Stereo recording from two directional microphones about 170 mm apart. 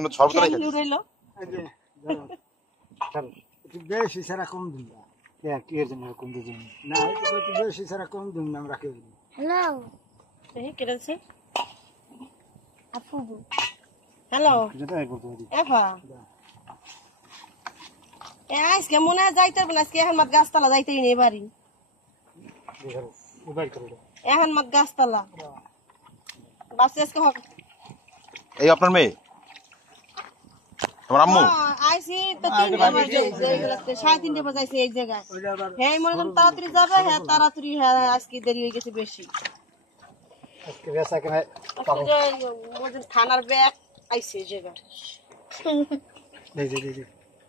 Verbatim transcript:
সর্বদাই রইল চল একটু বেশি সারা কম দিন না কি এর জন্য কম দিন না একটু বেশি সারা কম দিন নাম রাখি হ্যালো এই কে আছে আপু হ্যালো যেটা বলতো এফা এ আজকে মনে যাইতে বল আজকে এখন মত গাছতলা যাইতেই নেই বাড়ি এবার করো এখন মত গাছতলা বাস আজকে হোক এই আপনার মেয়ে তোমার আম্মু আইছি তো তিনটে বাজে সাড়ে তিনটে বাজে এই জায়গায় হ্যাঁ মনে করেন তাড়াতাড়ি যাবে হ্যাঁ তাড়াতাড়ি হ্যাঁ আজকে দেরি হয়ে গেছে বেশি আজকে বেসা কেন পাবো যে থানার ব্যাগ আইছে জায়গা এই যে এই যে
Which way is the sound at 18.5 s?
50° left (ahead or behind).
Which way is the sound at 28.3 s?
Centre (ahead or behind).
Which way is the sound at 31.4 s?
45° left (ahead or behind).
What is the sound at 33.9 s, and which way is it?
A woman's voice, 40° left (ahead or behind).